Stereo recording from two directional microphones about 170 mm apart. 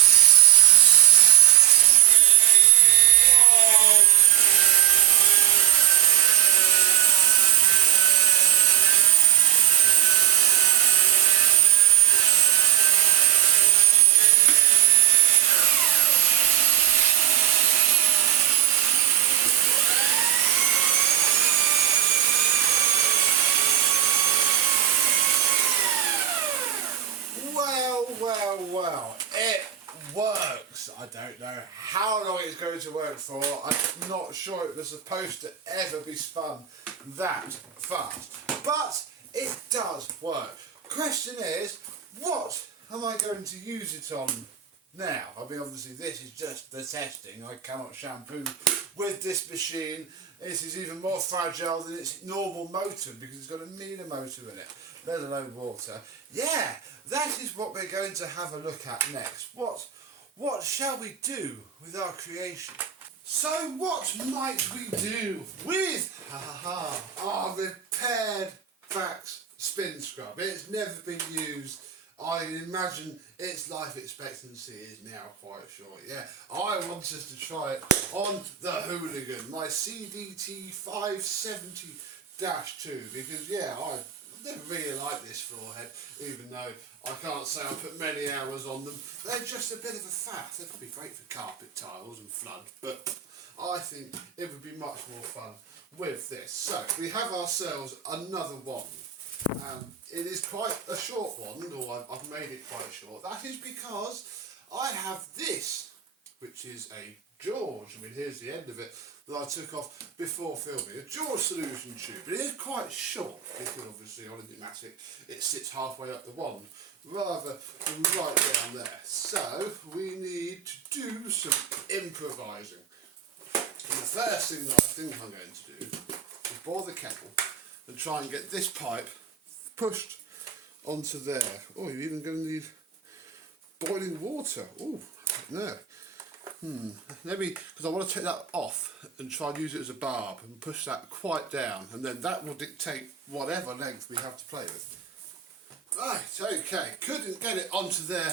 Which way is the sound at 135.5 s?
15° right (ahead or behind).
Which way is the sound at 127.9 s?
10° right (ahead or behind).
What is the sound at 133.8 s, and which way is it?
Speech, 20° right (ahead or behind).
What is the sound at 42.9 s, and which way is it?
Speech, 20° right (ahead or behind).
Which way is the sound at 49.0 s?
20° right (ahead or behind).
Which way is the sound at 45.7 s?
20° right (ahead or behind).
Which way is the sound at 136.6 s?
10° right (ahead or behind).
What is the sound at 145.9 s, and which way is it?
Speech, 10° right (ahead or behind).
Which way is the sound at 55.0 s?
20° right (ahead or behind).